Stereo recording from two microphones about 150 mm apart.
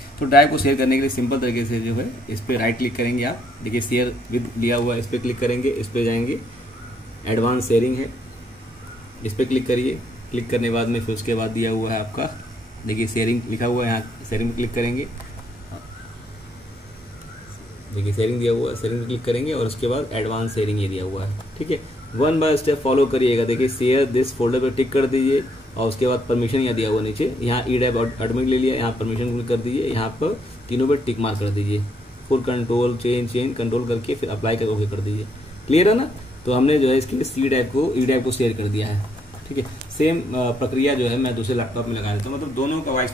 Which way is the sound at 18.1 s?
40° left (ahead or behind).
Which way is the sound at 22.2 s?
40° left (ahead or behind).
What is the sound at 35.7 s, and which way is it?
Speech, 45° left (ahead or behind).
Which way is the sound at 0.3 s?
90° left.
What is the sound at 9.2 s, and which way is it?
A man's voice, 55° left (ahead or behind).